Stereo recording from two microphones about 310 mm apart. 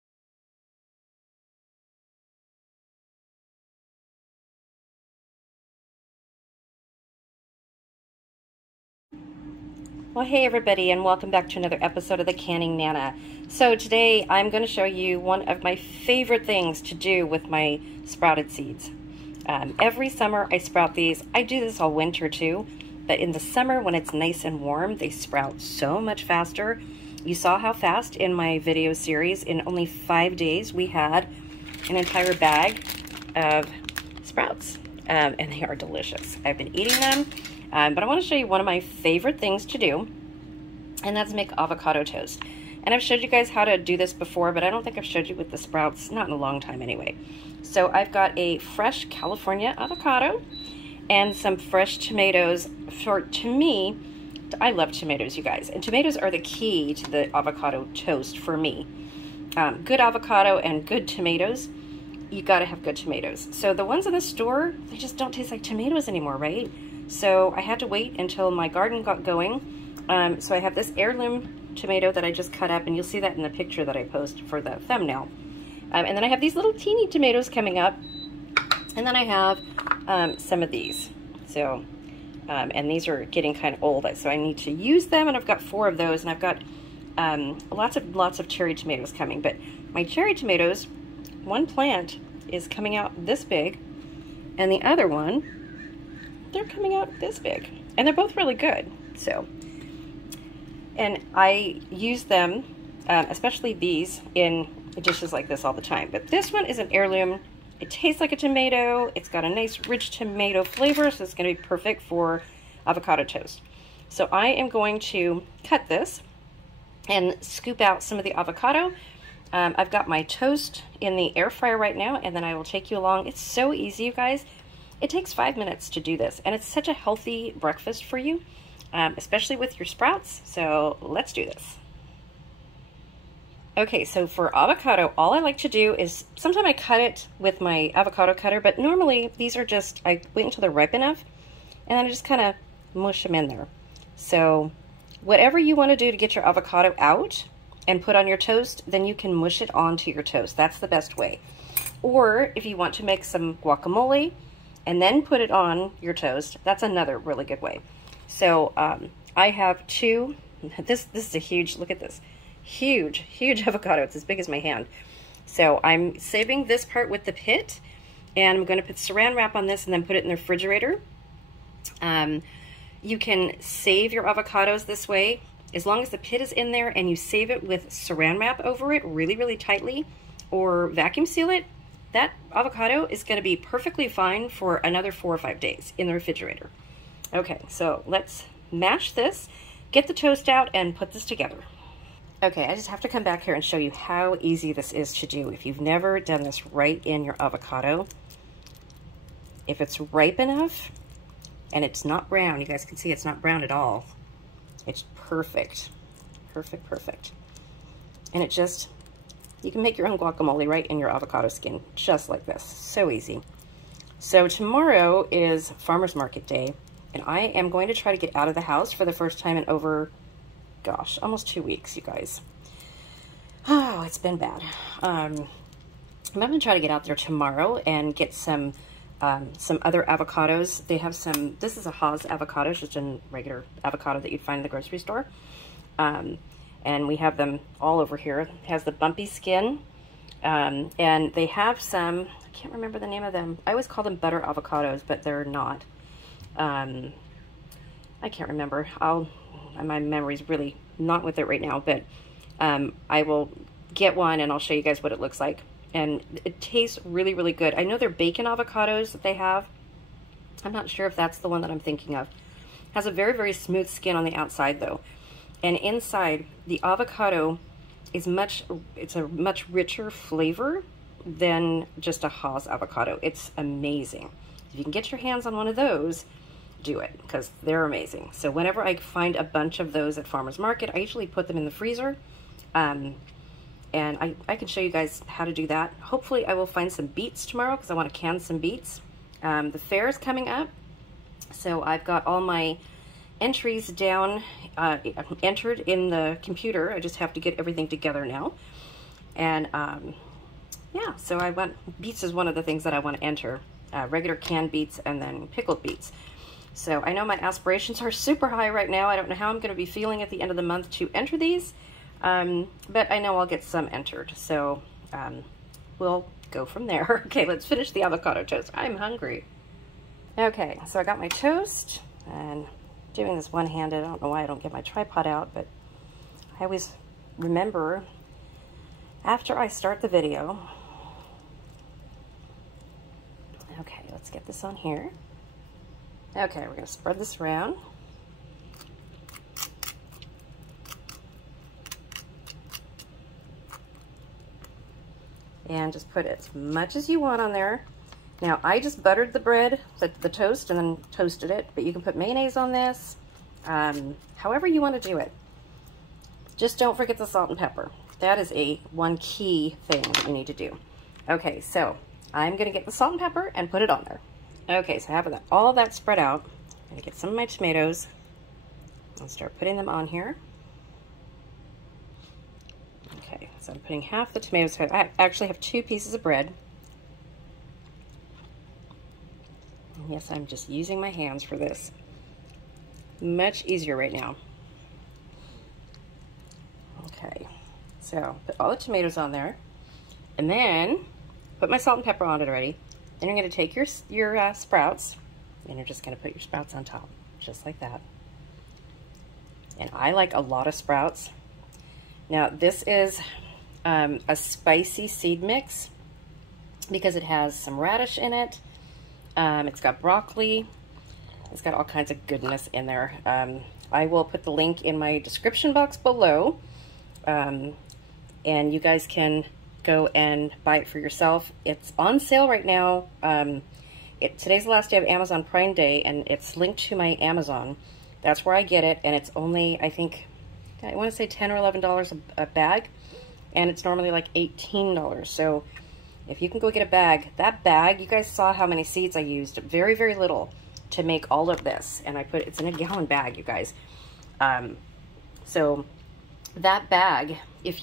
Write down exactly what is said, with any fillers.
Well, hey everybody, and welcome back to another episode of the Canning Nana. So today I'm going to show you one of my favorite things to do with my sprouted seeds. Um, every summer I sprout these. I do this all winter too, but in the summer when it's nice and warm, they sprout so much faster. You saw how fast in my video series, in only five days, we had an entire bag of sprouts, um, and they are delicious. I've been eating them. Um, but I want to show you one of my favorite things to do, and that's make avocado toast. And I've showed you guys how to do this before, but I don't think I've showed you with the sprouts, not in a long time anyway. So I've got a fresh California avocado and some fresh tomatoes. For, to me, I love tomatoes, you guys, and tomatoes are the key to the avocado toast for me. Um, good avocado and good tomatoes. You got to have good tomatoes. So the ones in the store, they just don't taste like tomatoes anymore, right? So I had to wait until my garden got going. Um, so I have this heirloom tomato that I just cut up, and you'll see that in the picture that I post for the thumbnail. Um, and then I have these little teeny tomatoes coming up. And then I have um, some of these. So, um, and these are getting kind of old, so I need to use them. And I've got four of those, and I've got um, lots of lots of cherry tomatoes coming. But my cherry tomatoes, one plant is coming out this big, and the other one, they're coming out this big, and they're both really good. So, and I use them, um, especially these, in dishes like this all the time. But this one is an heirloom. It tastes like a tomato. It's got a nice rich tomato flavor, so it's going to be perfect for avocado toast. So I am going to cut this and scoop out some of the avocado. Um, I've got my toast in the air fryer right now, and then I will take you along. It's so easy, you guys. It takes five minutes to do this, and it's such a healthy breakfast for you, um, especially with your sprouts. So let's do this. Okay, so for avocado, all I like to do is, sometimes I cut it with my avocado cutter, but normally these are just, I wait until they're ripe enough, and then I just kind of mush them in there. So whatever you want to do to get your avocado out and put on your toast, then you can mush it onto your toast. That's the best way. Or if you want to make some guacamole, and then put it on your toast, that's another really good way. So um, I have two, this this is a huge, look at this, huge, huge avocado. It's as big as my hand. So I'm saving this part with the pit, and I'm gonna put saran wrap on this and then put it in the refrigerator. Um, you can save your avocados this way, as long as the pit is in there and you save it with saran wrap over it really, really tightly, or vacuum seal it. That avocado is going to be perfectly fine for another four or five days in the refrigerator. Okay, so let's mash this, get the toast out, and put this together. Okay, I just have to come back here and show you how easy this is to do. If you've never done this right in your avocado, if it's ripe enough and it's not brown, you guys can see it's not brown at all. It's perfect, perfect, perfect. And it just, you can make your own guacamole right in your avocado skin, just like this. So easy. So tomorrow is farmer's market day, and I am going to try to get out of the house for the first time in over, gosh, almost two weeks, you guys. Oh, it's been bad. Um, I'm going to try to get out there tomorrow and get some um, some other avocados. They have some, this is a Hass avocado, it's just a regular avocado that you'd find in the grocery store. Um, And we have them all over here. It has the bumpy skin, Um, and they have some, I can't remember the name of them. I always call them butter avocados, but they're not. Um, I can't remember. I'll, my memory's really not with it right now, but um, I will get one and I'll show you guys what it looks like. And it tastes really, really good. I know they're bacon avocados that they have. I'm not sure if that's the one that I'm thinking of. It has a very, very smooth skin on the outside though. And inside, the avocado is much, it's a much richer flavor than just a Hass avocado. It's amazing. If you can get your hands on one of those, do it, because they're amazing. So whenever I find a bunch of those at Farmer's Market, I usually put them in the freezer. Um, and I, I can show you guys how to do that. Hopefully I will find some beets tomorrow because I want to can some beets. Um, the fair is coming up, so I've got all my entries down, uh, entered in the computer. I just have to get everything together now. And um, yeah, so I want, beets is one of the things that I want to enter. Uh, regular canned beets and then pickled beets. So I know my aspirations are super high right now. I don't know how I'm going to be feeling at the end of the month to enter these, um, but I know I'll get some entered. So um, we'll go from there. Okay, let's finish the avocado toast. I'm hungry. Okay, so I got my toast and doing this one-handed. I don't know why I don't get my tripod out, but I always remember after I start the video. Okay, let's get this on here. Okay, we're gonna spread this around. And just put as much as you want on there. Now, I just buttered the bread, the, the toast, and then toasted it, but you can put mayonnaise on this, um, however you want to do it. Just don't forget the salt and pepper. That is a one key thing that you need to do. Okay, so I'm going to get the salt and pepper and put it on there. Okay, so I have that, all of that spread out. I'm going to get some of my tomatoes and start putting them on here. Okay, so I'm putting half the tomatoes. I actually have two pieces of bread. And yes, I'm just using my hands for this. Much easier right now. Okay, so put all the tomatoes on there. And then put my salt and pepper on it already. Then you're going to take your, your uh, sprouts, and you're just going to put your sprouts on top, just like that. And I like a lot of sprouts. Now, this is um, a spicy seed mix because it has some radish in it. Um, it's got broccoli. It's got all kinds of goodness in there. Um, I will put the link in my description box below, um, and you guys can go and buy it for yourself. It's on sale right now. Um, it, today's the last day of Amazon Prime Day, and it's linked to my Amazon. That's where I get it, and it's only, I think, I want to say ten or eleven dollars a, a bag, and it's normally like eighteen dollars. So if you can go get a bag, that bag, you guys saw how many seeds I used. Very, very little to make all of this, and I put, it's in a gallon bag, you guys. Um, so that bag, if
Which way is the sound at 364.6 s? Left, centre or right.
Centre.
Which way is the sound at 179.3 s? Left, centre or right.
Left.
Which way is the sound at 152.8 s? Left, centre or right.
Centre.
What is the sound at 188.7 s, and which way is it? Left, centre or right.
A woman's voice, centre.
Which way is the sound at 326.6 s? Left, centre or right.
Centre.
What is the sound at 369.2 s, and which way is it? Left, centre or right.
Speech, centre.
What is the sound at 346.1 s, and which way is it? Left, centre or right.
A woman's voice, centre.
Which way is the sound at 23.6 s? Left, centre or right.
Centre.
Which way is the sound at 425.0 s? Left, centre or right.
Centre.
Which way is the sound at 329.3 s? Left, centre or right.
Centre.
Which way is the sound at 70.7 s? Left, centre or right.
Centre.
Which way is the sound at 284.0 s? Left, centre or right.
Centre.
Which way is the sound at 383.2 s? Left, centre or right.
Centre.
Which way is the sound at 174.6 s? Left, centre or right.
Left.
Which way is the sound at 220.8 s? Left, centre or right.
Centre.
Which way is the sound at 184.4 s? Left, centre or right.
Left.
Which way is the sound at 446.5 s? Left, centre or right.
Centre.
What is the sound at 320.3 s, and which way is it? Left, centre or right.
A woman's voice, centre.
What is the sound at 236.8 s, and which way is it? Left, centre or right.
A woman's voice, centre.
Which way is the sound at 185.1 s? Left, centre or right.
Centre.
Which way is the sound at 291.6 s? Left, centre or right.
Centre.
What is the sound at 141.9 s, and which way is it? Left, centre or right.
Speech, centre.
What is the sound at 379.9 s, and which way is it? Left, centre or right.
A woman's voice, centre.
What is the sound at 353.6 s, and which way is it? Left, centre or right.
Speech, centre.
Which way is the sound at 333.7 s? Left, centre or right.
Centre.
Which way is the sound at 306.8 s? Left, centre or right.
Centre.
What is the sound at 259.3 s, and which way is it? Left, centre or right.
Speech, centre.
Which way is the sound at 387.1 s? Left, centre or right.
Centre.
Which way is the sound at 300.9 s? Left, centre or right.
Centre.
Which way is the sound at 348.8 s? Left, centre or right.
Centre.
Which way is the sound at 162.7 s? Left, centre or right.
Left.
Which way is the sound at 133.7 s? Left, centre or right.
Centre.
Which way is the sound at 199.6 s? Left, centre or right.
Centre.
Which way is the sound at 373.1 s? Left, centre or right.
Centre.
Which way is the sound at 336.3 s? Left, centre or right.
Centre.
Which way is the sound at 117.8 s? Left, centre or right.
Centre.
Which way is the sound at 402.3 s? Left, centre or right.
Centre.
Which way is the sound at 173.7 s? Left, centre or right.
Centre.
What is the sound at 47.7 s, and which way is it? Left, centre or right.
Speech, centre.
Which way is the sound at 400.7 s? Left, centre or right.
Centre.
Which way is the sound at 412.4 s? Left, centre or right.
Centre.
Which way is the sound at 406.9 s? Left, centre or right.
Centre.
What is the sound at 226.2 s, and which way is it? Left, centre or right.
A woman's voice, centre.